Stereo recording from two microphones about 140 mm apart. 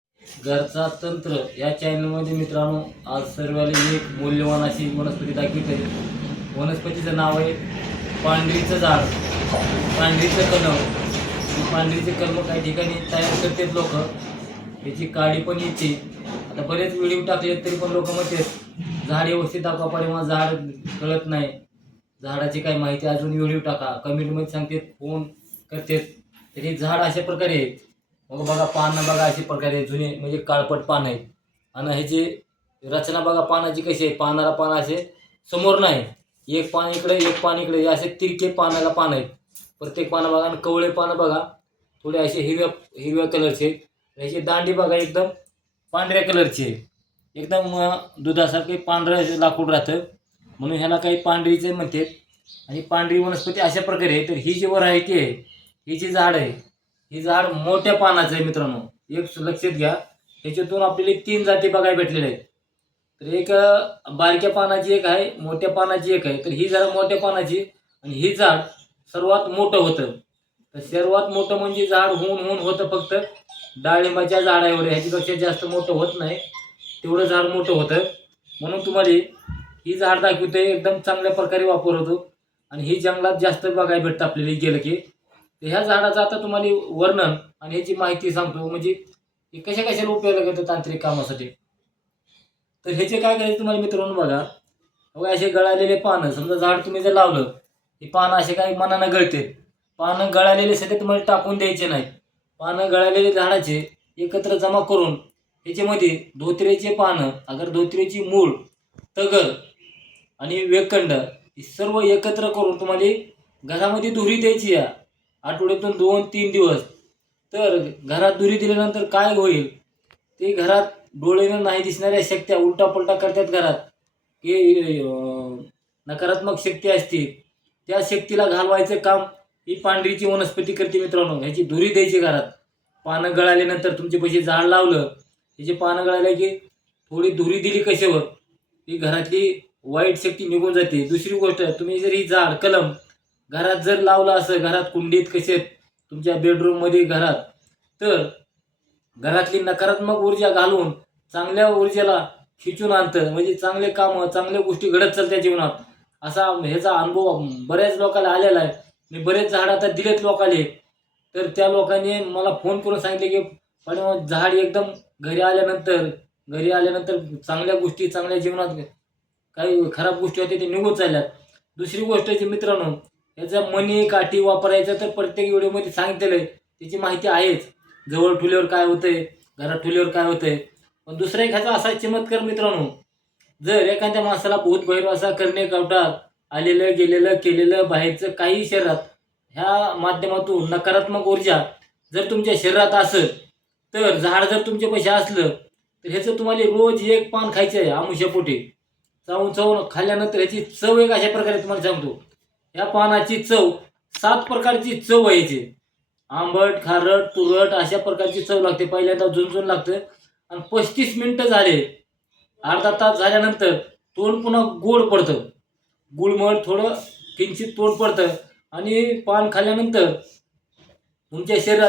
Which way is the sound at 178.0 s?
15° left (ahead or behind).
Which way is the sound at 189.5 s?
10° left (ahead or behind).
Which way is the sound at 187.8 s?
10° left (ahead or behind).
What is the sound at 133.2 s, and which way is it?
Speech, 10° left (ahead or behind).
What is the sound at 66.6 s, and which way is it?
A man's voice, 5° left (ahead or behind).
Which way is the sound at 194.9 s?
10° left (ahead or behind).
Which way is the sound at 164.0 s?
10° left (ahead or behind).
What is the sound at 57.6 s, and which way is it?
Speech, 5° left (ahead or behind).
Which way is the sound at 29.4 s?
25° left (ahead or behind).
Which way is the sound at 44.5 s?
30° left (ahead or behind).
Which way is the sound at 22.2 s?
5° left (ahead or behind).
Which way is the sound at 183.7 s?
10° left (ahead or behind).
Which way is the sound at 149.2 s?
10° left (ahead or behind).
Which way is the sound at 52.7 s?
25° left (ahead or behind).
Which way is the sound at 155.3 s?
10° left (ahead or behind).